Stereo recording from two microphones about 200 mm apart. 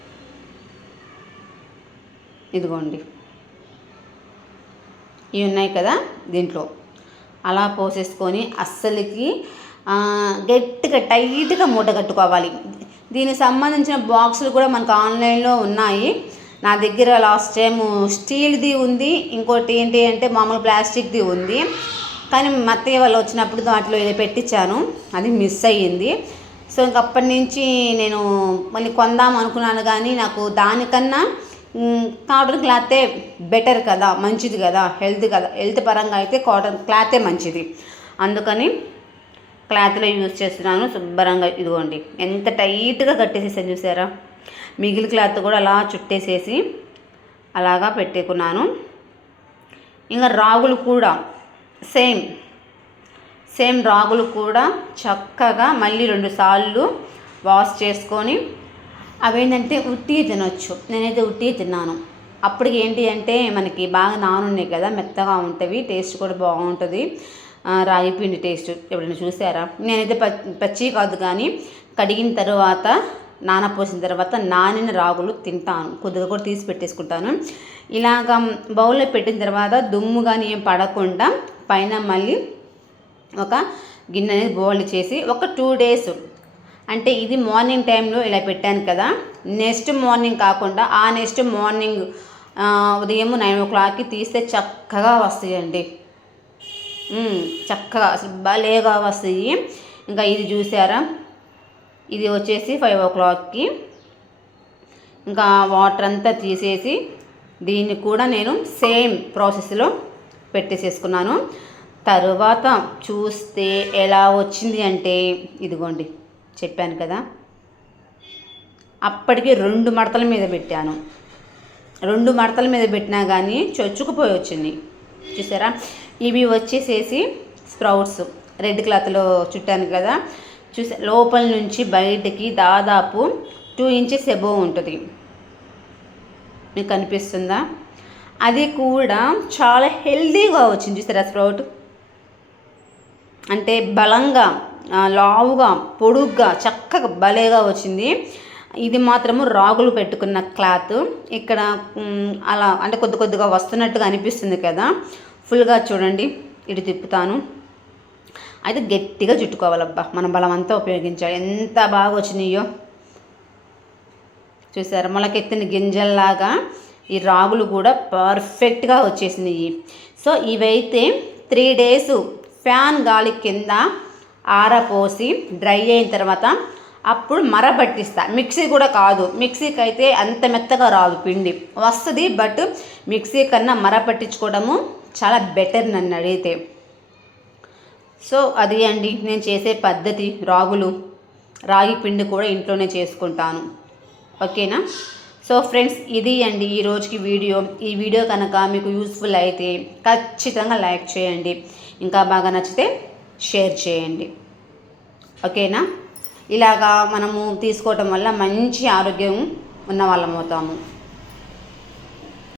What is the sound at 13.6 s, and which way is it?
A woman's voice, 15° right (ahead or behind).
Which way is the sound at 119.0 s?
Centre (ahead or behind).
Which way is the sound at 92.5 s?
Centre (ahead or behind).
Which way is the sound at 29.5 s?
Centre (ahead or behind).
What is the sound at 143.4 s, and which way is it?
A woman's voice, 5° left (ahead or behind).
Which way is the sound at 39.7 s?
25° left (ahead or behind).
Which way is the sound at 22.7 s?
10° right (ahead or behind).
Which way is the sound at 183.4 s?
5° left (ahead or behind).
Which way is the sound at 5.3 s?
5° left (ahead or behind).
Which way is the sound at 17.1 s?
5° left (ahead or behind).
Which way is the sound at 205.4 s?
5° left (ahead or behind).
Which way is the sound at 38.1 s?
5° right (ahead or behind).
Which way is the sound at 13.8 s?
5° left (ahead or behind).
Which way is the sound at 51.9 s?
Centre (ahead or behind).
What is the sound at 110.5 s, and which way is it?
A woman's voice, 5° right (ahead or behind).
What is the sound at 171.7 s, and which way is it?
A woman's voice, 5° left (ahead or behind).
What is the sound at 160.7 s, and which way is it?
A woman's voice, centre (ahead or behind).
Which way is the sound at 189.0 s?
5° left (ahead or behind).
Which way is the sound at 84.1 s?
Centre (ahead or behind).